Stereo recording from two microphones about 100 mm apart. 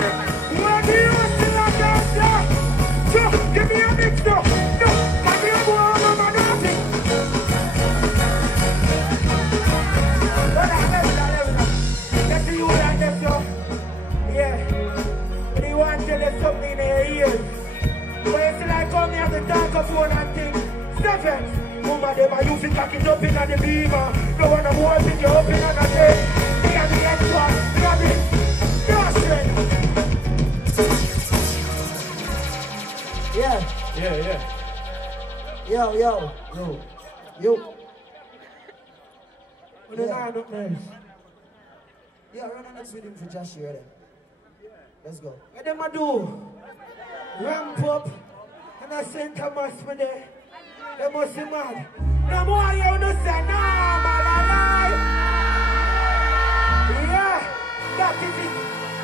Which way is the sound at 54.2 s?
15° left (ahead or behind).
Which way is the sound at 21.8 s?
20° left (ahead or behind).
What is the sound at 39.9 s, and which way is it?
A man's voice, 15° left (ahead or behind).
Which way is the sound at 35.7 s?
15° left (ahead or behind).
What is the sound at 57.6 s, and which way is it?
Music, 30° left (ahead or behind).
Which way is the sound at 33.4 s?
15° left (ahead or behind).